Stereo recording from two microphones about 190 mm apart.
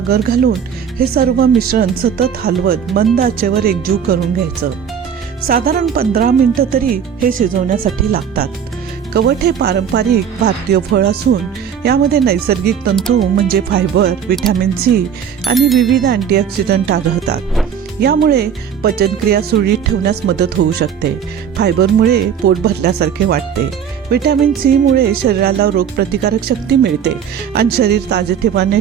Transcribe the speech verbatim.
साखर घालून हे सर्व मिश्रण सतत हलवत मंद आचेवर एकजीव करून घ्यायचं. साधारण पंधरा मिनिटं तरी हे शिजवण्यासाठी लागतात. कवठ हे पारंपरिक भारतीय फळ असून यामध्ये नैसर्गिक तंतू म्हणजे फायबर, व्हिटॅमिन सी आणि विविध अँटीऑक्सिडंट आढळतात. यामुळे पचनक्रिया सुरळीत ठेवण्यास मदत होऊ शकते. फायबरमुळे पोट भरल्यासारखे वाटते. व्हिटॅमिन सीमुळे शरीराला रोगप्रतिकारक शक्ती मिळते आणि शरीर ताजेतवाने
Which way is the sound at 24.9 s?
55° right (ahead or behind).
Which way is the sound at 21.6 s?
60° right (ahead or behind).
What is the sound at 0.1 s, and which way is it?
Speech, 55° right (ahead or behind).